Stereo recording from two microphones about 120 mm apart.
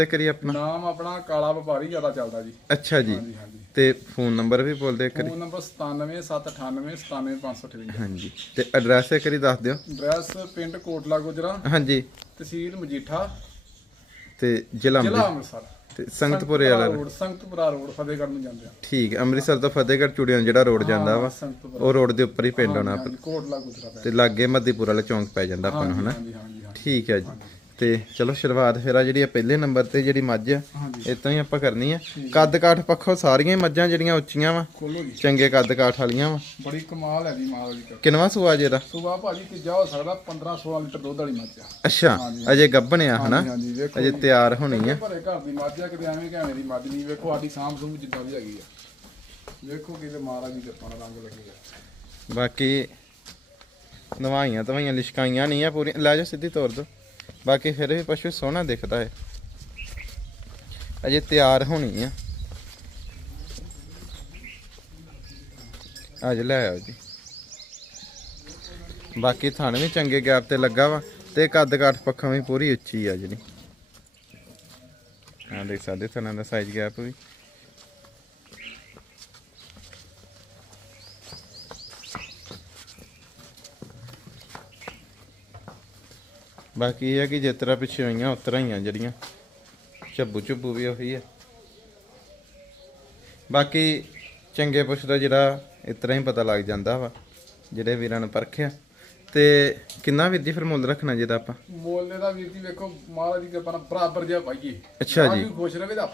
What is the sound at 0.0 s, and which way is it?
Speech, 25° left (ahead or behind).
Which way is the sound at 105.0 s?
25° left (ahead or behind).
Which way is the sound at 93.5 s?
20° left (ahead or behind).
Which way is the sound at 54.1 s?
20° left (ahead or behind).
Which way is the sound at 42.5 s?
20° left (ahead or behind).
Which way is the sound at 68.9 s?
25° left (ahead or behind).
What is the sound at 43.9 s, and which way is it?
Speech, 35° left (ahead or behind).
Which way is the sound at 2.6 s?
20° left (ahead or behind).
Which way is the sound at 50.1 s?
10° left (ahead or behind).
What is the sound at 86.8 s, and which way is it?
Speech, 15° left (ahead or behind).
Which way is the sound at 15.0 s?
10° left (ahead or behind).